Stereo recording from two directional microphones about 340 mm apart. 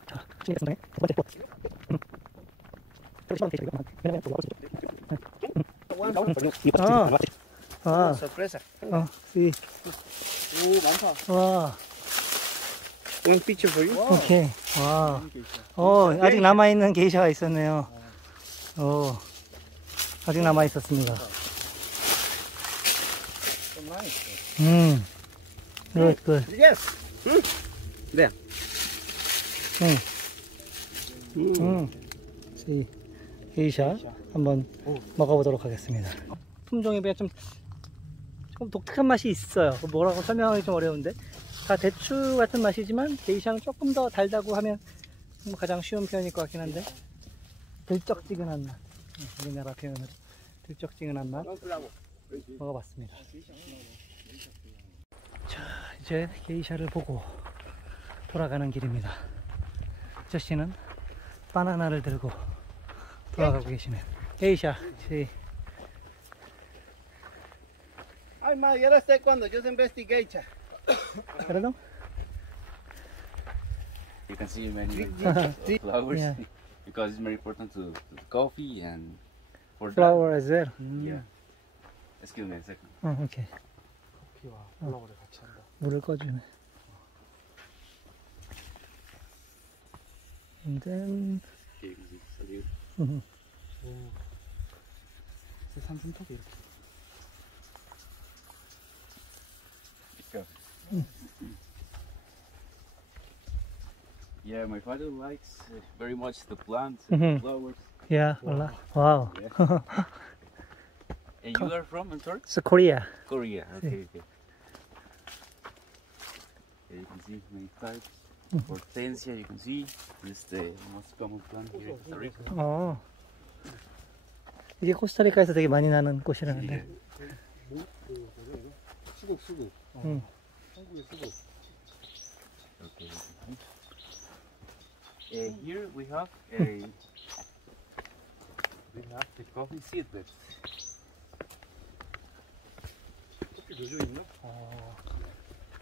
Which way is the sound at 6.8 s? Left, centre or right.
Centre.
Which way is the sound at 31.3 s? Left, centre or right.
Right.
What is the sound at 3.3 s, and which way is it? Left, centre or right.
Speech, centre.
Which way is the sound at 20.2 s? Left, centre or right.
Centre.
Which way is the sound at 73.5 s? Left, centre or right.
Centre.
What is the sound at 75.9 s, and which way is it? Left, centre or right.
Speech, centre.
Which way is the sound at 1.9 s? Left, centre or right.
Centre.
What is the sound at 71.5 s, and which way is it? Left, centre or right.
Speech, centre.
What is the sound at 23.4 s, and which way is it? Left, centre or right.
Speech, left.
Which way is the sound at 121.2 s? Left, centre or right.
Centre.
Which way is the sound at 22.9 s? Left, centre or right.
Left.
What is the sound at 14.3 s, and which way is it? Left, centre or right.
Speech, centre.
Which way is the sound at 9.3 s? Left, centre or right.
Centre.